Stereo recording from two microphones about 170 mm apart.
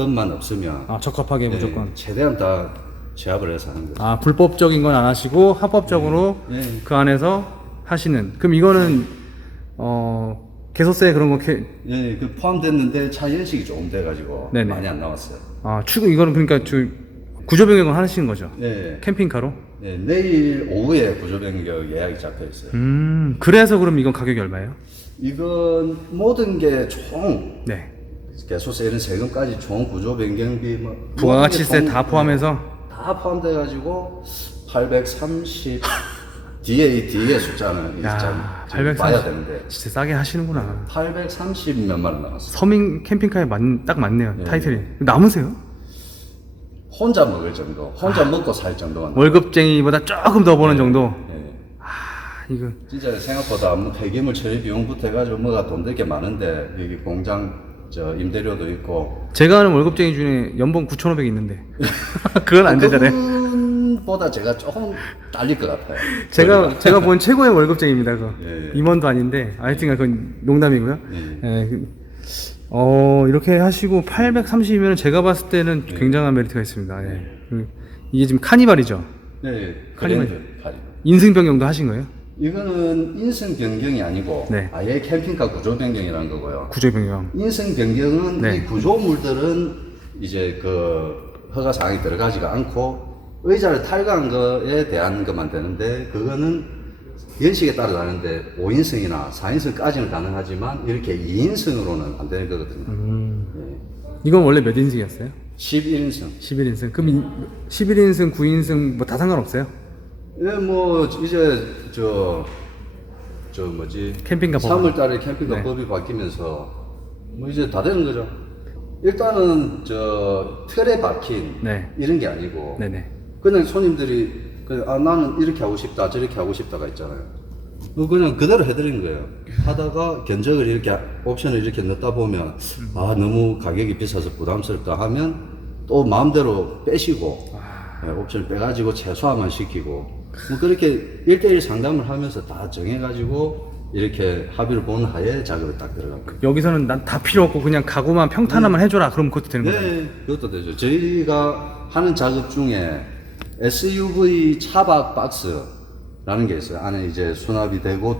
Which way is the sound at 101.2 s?
20° right (ahead or behind).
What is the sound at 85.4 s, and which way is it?
A man's voice, 25° right (ahead or behind).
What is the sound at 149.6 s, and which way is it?
A man's voice, 45° right (ahead or behind).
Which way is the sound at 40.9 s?
25° right (ahead or behind).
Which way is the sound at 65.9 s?
10° left (ahead or behind).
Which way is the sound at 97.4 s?
20° right (ahead or behind).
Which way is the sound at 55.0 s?
35° right (ahead or behind).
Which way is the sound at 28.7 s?
30° right (ahead or behind).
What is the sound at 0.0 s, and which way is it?
Speech, 40° right (ahead or behind).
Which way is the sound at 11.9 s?
40° right (ahead or behind).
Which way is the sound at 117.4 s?
25° right (ahead or behind).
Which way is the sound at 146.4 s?
10° left (ahead or behind).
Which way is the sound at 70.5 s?
20° right (ahead or behind).